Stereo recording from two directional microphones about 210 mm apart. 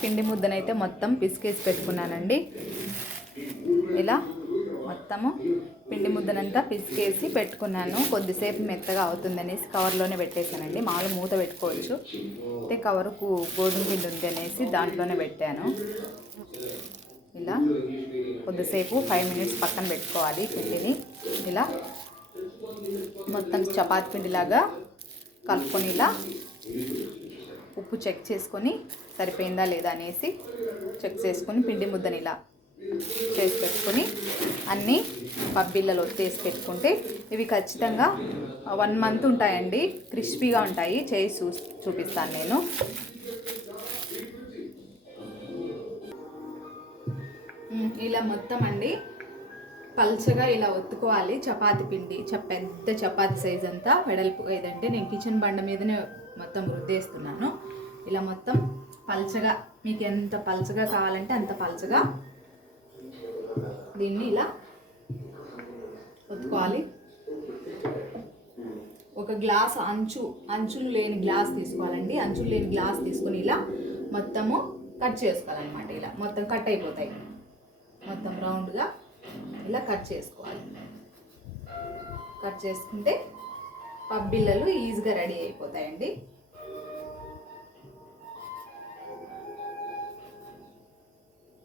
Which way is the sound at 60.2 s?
60° right (ahead or behind).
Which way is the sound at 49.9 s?
50° right (ahead or behind).